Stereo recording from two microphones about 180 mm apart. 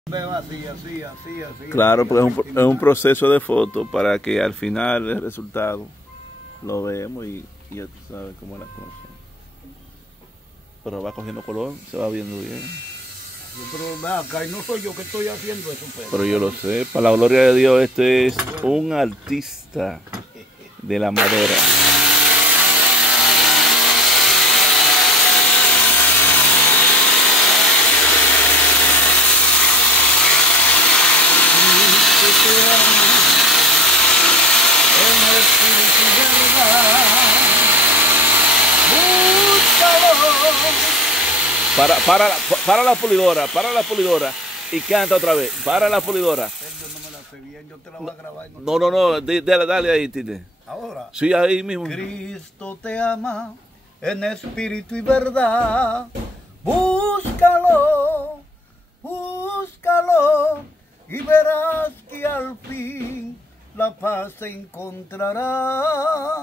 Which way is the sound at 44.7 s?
Centre (ahead or behind).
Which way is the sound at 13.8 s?
10° left (ahead or behind).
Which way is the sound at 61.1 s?
10° left (ahead or behind).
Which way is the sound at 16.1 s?
5° right (ahead or behind).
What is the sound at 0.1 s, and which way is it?
Speech, 25° right (ahead or behind).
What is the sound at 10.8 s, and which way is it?
Speech, centre (ahead or behind).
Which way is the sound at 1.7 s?
15° left (ahead or behind).